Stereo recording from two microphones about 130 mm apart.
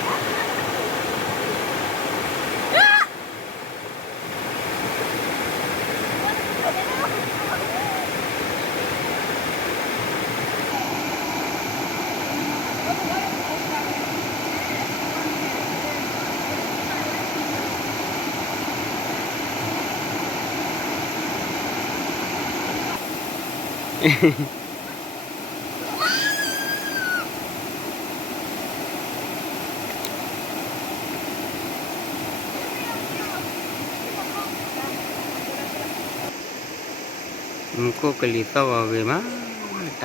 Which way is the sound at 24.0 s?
Centre (ahead or behind).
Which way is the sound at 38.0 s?
5° left (ahead or behind).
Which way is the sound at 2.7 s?
25° right (ahead or behind).